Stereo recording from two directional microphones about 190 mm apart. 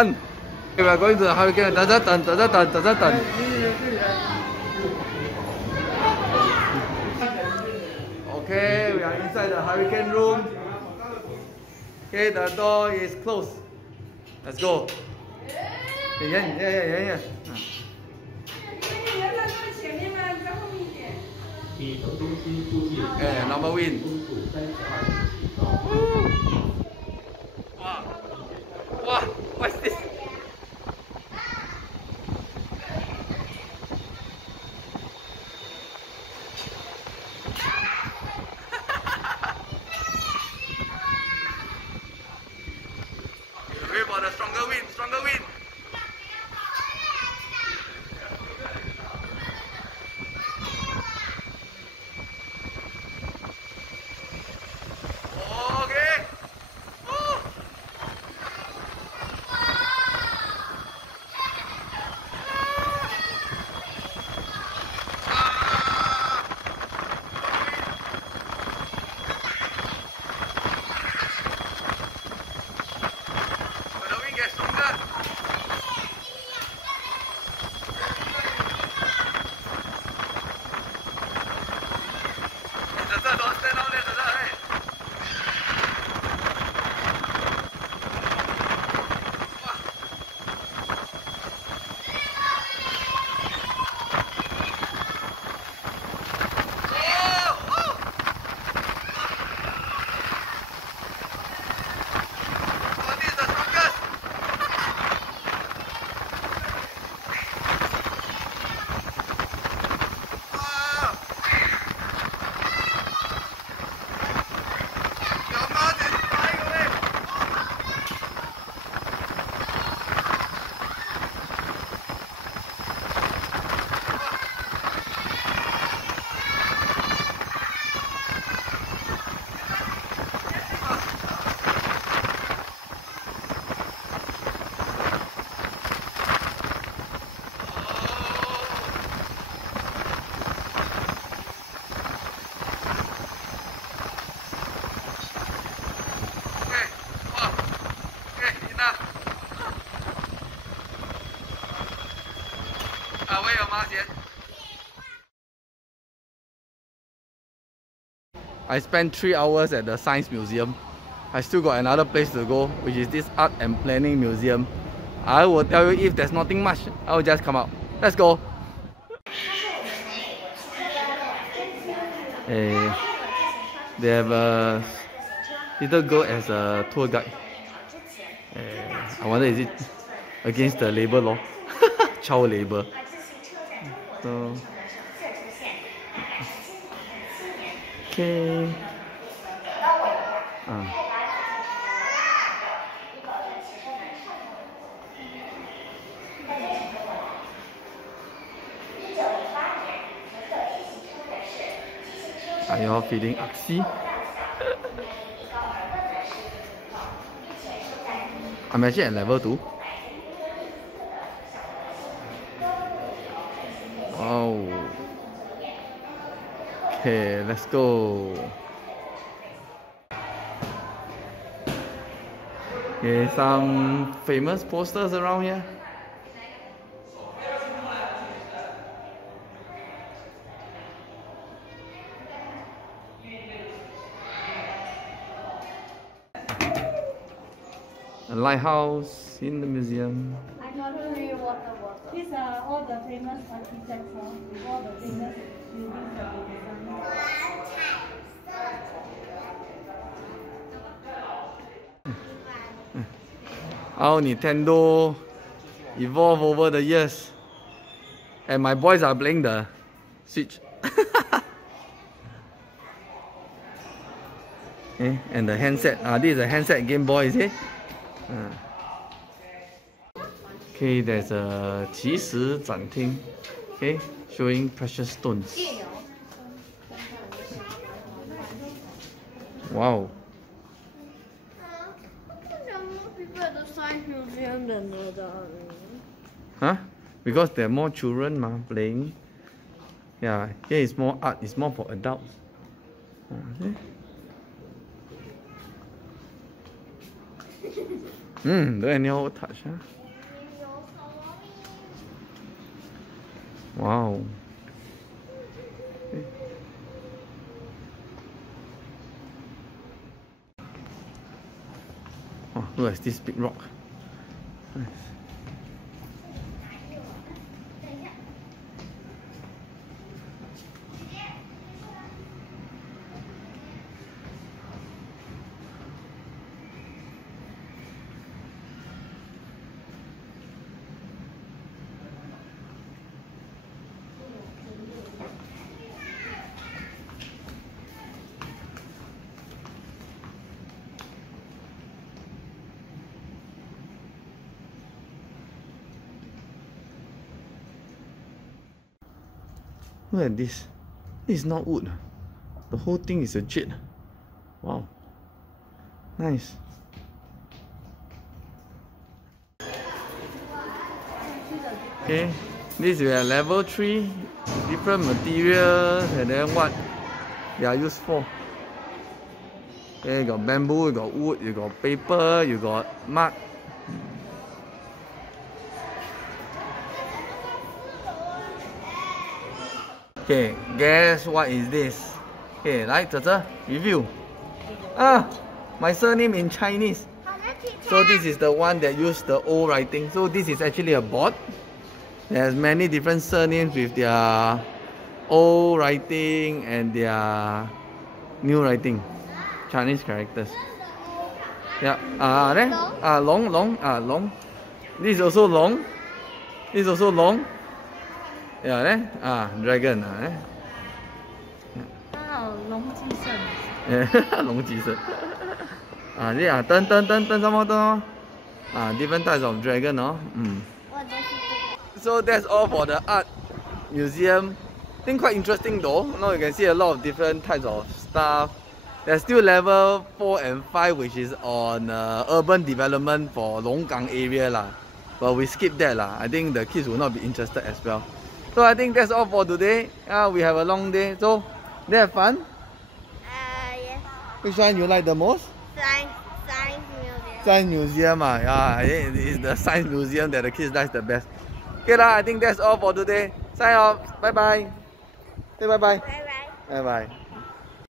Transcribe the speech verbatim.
We are going to the hurricane. Da da da da da da da da. Okay, we are inside the hurricane room. Okay, the door is closed. Let's go. Yeah, yeah, yeah, yeah. Yeah, number win. Wow. Wow, what's this? Wait for the stronger wind, stronger wind. Okay. Oh. I spent three hours at the Science Museum. I still got another place to go, which is this Art and Planning Museum. I will tell you, if there's nothing much, I will just come out. Let's go! Hey, they have a little girl as a tour guide. Hey, I wonder, is it against the labour law? Child labour. So, okay. Ah. Are you all feeling artsy? I'm actually at level two. Wow. Okay, let's go. Okay, some famous posters around here. A lighthouse in the museum. I'm not really water water. These are all the famous architects, all the famous buildings that they designed. How Nintendo evolved over the years. And my boys are playing the Switch. Okay, and the handset. Ah, this is a handset Game Boy, is it? Uh. Okay, there's a 奇石展厅. Okay, showing precious stones. Wow. Huh? Because there are more children ma, playing. Yeah, here is more art. It's more for adults. Okay. Hmm, don't anyhow touch, huh? Wow. Okay. Oh, look at this big rock. Nice. Look at this. This is not wood. The whole thing is a jade. Wow. Nice. Okay. This is at level three. Different materials and then what they are used for. Okay, you got bamboo, you got wood, you got paper, you got mud. Okay, guess what is this? Okay, like Zhe review. Ah, my surname in Chinese. So this is the one that used the old writing. So this is actually a board. There's many different surnames with their old writing and their new writing, Chinese characters. Yeah, ah, uh, then ah, long, long, ah, long. This is also long. This is also long. Yeah, then ah, dragon, ah, eh. Oh, Long Ji Shen. Yeah, Long Ji Shen. Ah, yeah, turn, turn, turn, turn, some more, turn. Ah, different types of dragon, no? Mm. So that's all for the art museum. I think quite interesting though. Now you can see a lot of different types of stuff. There's still level four and five, which is on uh, urban development for Longgang area lah. But we skip that lah. I think the kids will not be interested as well. So I think that's all for today. Uh, we have a long day. So, they have fun? Uh, yes. Which one you like the most? Science, science museum. Science museum, ah. Yeah, it is the science museum that the kids like the best. Okay lah, I think that's all for today. Sign off. Bye bye. Say bye bye. Bye bye. Bye bye.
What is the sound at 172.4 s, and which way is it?
Speech, 5° left (ahead or behind).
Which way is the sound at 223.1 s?
10° right (ahead or behind).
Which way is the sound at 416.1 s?
Centre (ahead or behind).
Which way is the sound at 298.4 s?
5° right (ahead or behind).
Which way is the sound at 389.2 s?
5° left (ahead or behind).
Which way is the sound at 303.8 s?
5° left (ahead or behind).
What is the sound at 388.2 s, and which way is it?
A man's voice, 5° left (ahead or behind).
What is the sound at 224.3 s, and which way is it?
Speech, centre (ahead or behind).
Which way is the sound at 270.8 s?
Centre (ahead or behind).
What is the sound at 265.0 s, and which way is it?
Speech, centre (ahead or behind).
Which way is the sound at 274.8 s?
Centre (ahead or behind).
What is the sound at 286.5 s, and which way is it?
A man's voice, 5° left (ahead or behind).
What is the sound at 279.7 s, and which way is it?
Speech, 5° right (ahead or behind).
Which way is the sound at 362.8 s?
Centre (ahead or behind).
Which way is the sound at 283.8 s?
75° left (ahead or behind).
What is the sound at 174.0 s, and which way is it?
Speech, 5° left (ahead or behind).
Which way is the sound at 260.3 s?
5° left (ahead or behind).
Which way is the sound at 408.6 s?
5° left (ahead or behind).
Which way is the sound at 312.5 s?
Centre (ahead or behind).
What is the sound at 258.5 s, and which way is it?
A man's voice, 5° left (ahead or behind).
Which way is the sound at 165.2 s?
Centre (ahead or behind).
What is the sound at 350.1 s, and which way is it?
Speech, centre (ahead or behind).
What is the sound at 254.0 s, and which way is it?
Speech, centre (ahead or behind).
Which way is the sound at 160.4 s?
Centre (ahead or behind).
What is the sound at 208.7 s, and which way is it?
Speech, centre (ahead or behind).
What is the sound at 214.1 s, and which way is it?
Music, centre (ahead or behind).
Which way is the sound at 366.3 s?
5° left (ahead or behind).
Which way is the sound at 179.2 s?
Centre (ahead or behind).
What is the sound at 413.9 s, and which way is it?
Speech, centre (ahead or behind).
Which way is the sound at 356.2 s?
Centre (ahead or behind).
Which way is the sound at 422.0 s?
Centre (ahead or behind).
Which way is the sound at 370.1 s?
20° left (ahead or behind).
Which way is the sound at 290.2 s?
Centre (ahead or behind).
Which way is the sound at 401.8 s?
5° left (ahead or behind).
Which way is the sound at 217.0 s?
Centre (ahead or behind).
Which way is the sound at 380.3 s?
5° left (ahead or behind).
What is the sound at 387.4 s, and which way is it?
Children playing, 50° right (ahead or behind).